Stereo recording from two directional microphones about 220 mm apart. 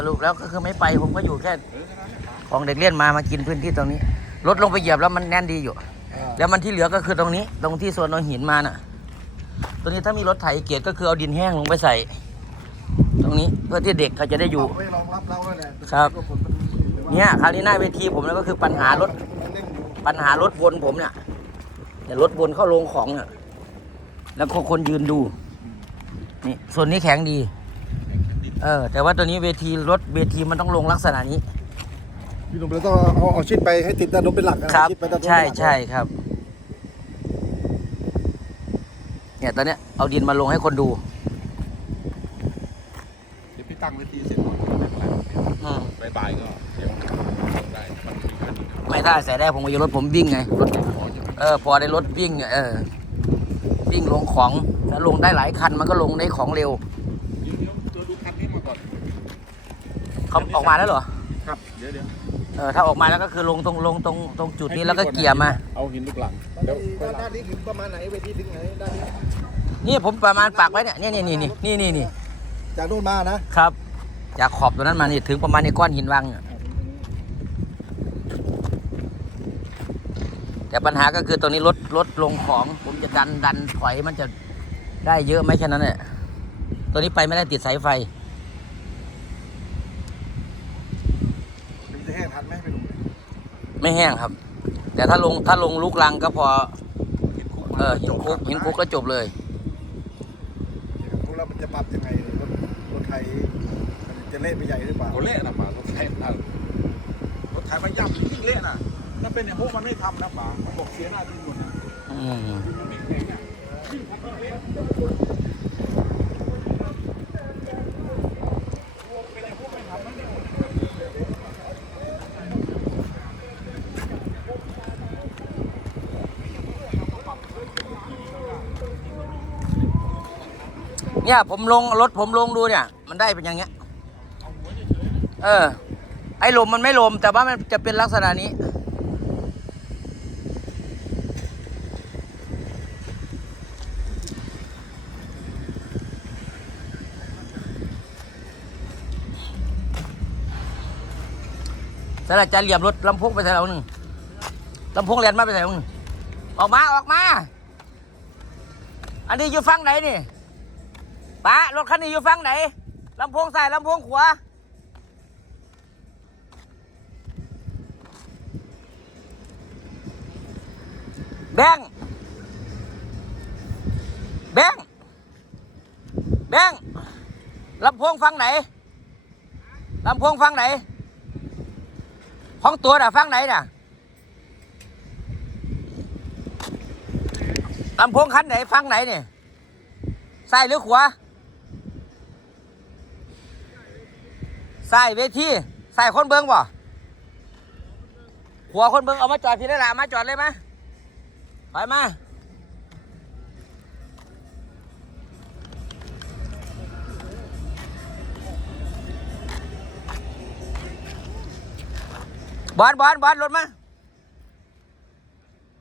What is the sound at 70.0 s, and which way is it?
Speech, 5° left (ahead or behind).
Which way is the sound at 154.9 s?
15° left (ahead or behind).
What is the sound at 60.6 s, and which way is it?
Speech, 25° left (ahead or behind).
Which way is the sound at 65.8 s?
15° right (ahead or behind).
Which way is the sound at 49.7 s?
15° left (ahead or behind).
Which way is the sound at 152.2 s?
15° left (ahead or behind).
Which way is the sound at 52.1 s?
20° left (ahead or behind).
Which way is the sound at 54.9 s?
10° left (ahead or behind).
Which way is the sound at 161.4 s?
30° left (ahead or behind).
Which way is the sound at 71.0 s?
30° left (ahead or behind).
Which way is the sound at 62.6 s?
5° left (ahead or behind).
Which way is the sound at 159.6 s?
20° left (ahead or behind).